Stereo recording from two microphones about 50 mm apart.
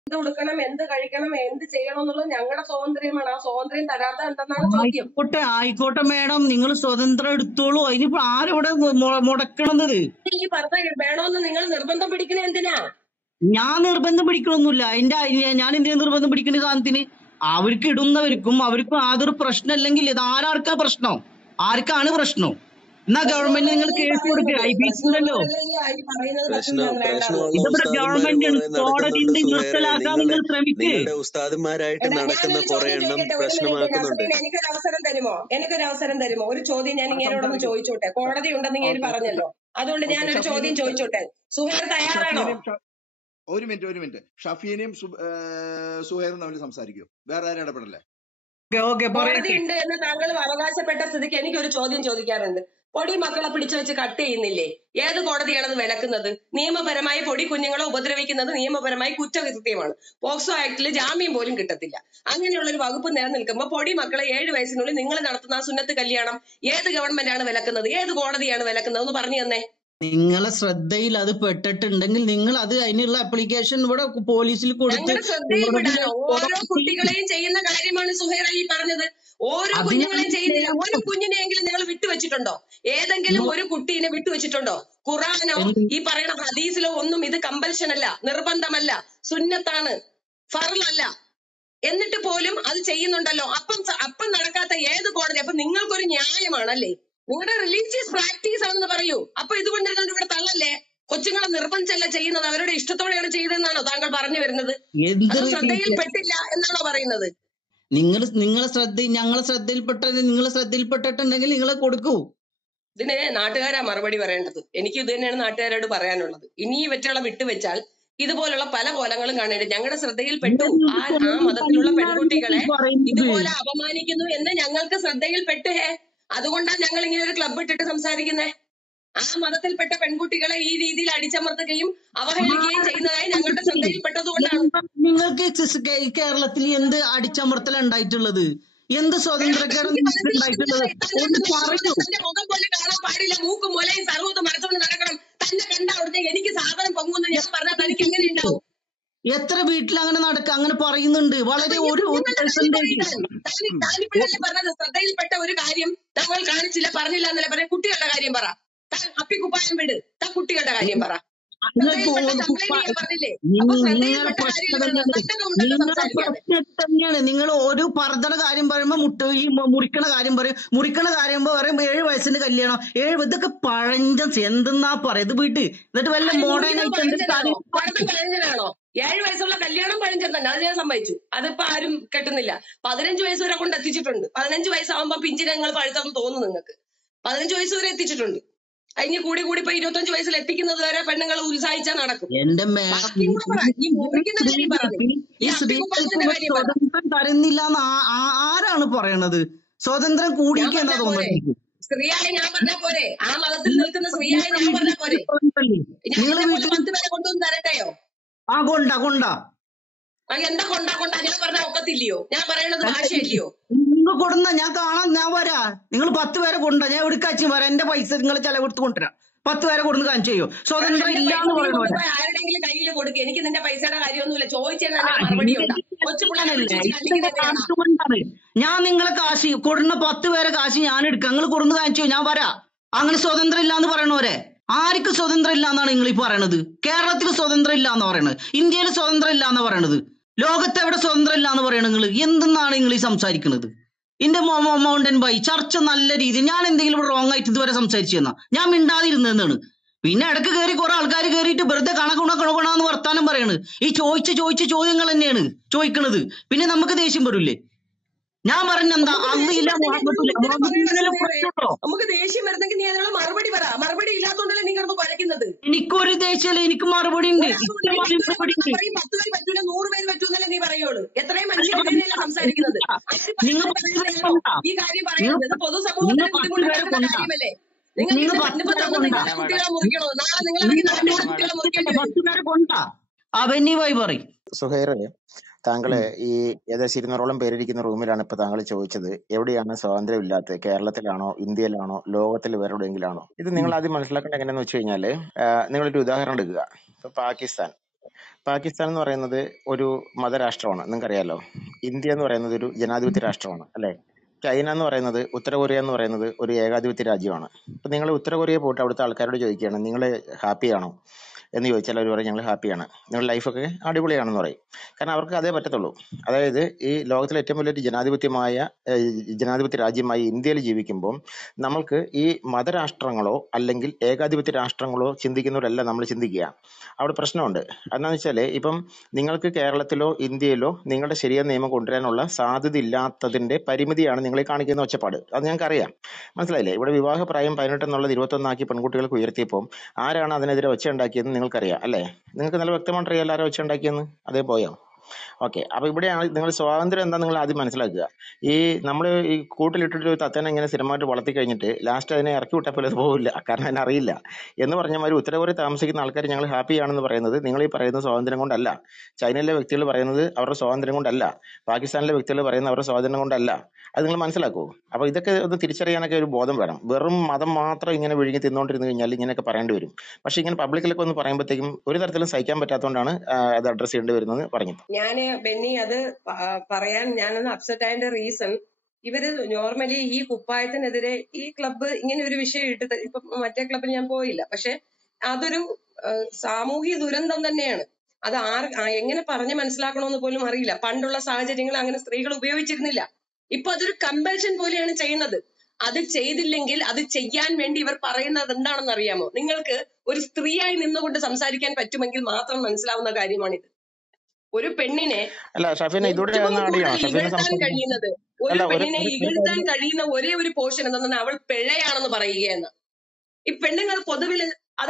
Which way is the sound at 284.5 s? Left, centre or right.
Right.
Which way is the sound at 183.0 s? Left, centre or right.
Right.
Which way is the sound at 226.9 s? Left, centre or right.
Right.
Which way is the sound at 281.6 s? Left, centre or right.
Left.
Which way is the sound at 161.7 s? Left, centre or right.
Centre.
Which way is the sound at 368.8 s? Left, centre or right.
Centre.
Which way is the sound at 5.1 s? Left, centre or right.
Left.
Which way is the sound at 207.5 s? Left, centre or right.
Centre.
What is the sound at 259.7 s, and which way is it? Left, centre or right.
A woman's voice, right.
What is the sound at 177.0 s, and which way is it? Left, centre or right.
Speech, right.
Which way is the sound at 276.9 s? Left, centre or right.
Right.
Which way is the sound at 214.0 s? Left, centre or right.
Left.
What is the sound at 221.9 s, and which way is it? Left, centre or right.
A woman's voice, right.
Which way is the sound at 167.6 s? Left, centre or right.
Left.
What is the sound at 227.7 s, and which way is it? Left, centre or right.
A man's voice, left.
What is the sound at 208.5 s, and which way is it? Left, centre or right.
Speech, left.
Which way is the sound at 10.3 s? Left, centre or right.
Right.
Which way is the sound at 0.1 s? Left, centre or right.
Right.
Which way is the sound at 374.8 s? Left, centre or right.
Left.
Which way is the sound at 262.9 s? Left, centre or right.
Right.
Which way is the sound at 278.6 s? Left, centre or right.
Right.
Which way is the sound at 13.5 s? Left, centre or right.
Left.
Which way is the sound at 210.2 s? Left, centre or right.
Centre.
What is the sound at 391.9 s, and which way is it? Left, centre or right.
A woman's voice, centre.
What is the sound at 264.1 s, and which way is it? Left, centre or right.
Speech, right.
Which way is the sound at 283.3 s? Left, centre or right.
Left.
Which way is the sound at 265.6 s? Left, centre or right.
Left.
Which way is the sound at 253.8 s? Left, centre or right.
Centre.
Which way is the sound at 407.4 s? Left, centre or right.
Centre.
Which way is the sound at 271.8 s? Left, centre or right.
Right.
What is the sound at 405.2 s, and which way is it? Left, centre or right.
Speech, centre.